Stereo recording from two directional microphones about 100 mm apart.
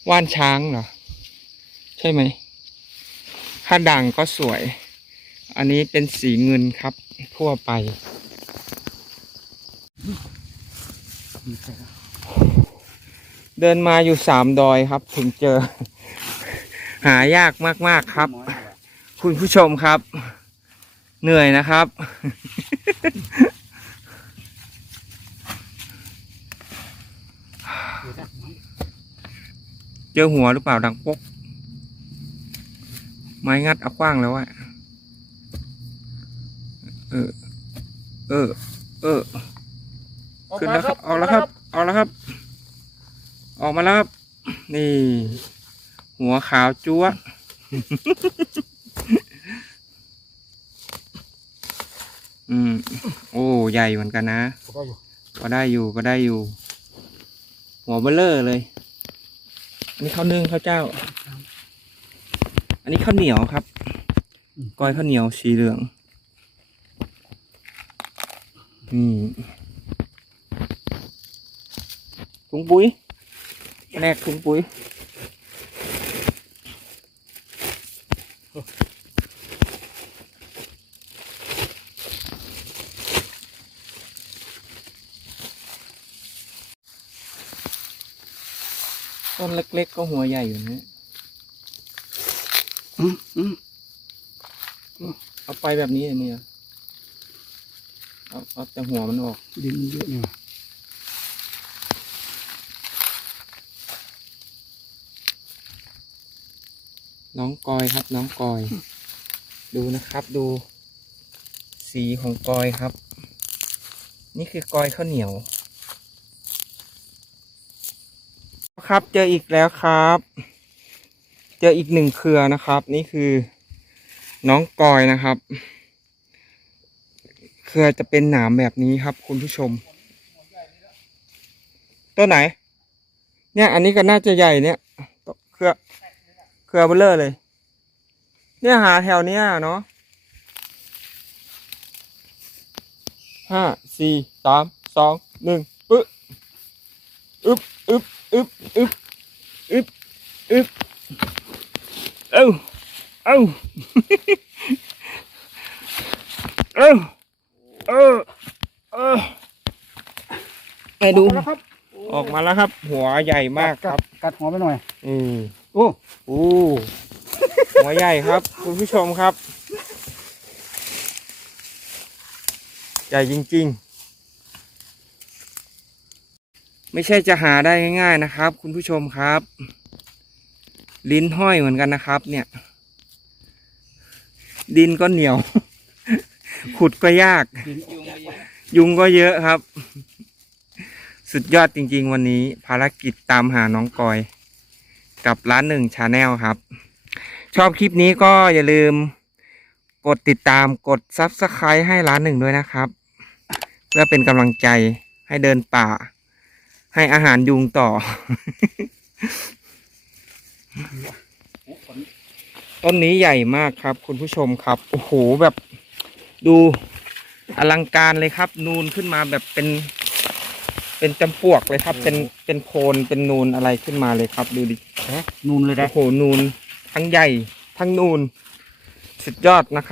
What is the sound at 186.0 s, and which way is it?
Wheeze, 25° right (ahead or behind).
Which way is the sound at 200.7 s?
30° right (ahead or behind).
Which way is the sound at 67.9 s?
30° right (ahead or behind).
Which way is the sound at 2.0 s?
40° right (ahead or behind).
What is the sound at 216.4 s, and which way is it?
Speech, 45° right (ahead or behind).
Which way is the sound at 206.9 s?
10° right (ahead or behind).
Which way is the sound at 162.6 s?
40° right (ahead or behind).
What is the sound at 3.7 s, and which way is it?
Speech, 25° right (ahead or behind).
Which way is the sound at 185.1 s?
35° right (ahead or behind).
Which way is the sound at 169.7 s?
10° left (ahead or behind).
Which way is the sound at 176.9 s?
20° right (ahead or behind).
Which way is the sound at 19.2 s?
25° right (ahead or behind).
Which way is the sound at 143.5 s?
35° right (ahead or behind).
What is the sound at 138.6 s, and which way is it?
Speech, 25° right (ahead or behind).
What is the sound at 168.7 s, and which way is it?
Speech, 5° left (ahead or behind).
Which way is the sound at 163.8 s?
30° left (ahead or behind).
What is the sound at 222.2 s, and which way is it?
Speech, 15° right (ahead or behind).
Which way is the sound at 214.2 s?
10° right (ahead or behind).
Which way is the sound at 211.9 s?
15° right (ahead or behind).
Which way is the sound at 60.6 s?
50° right (ahead or behind).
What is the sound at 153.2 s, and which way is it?
Speech, 20° right (ahead or behind).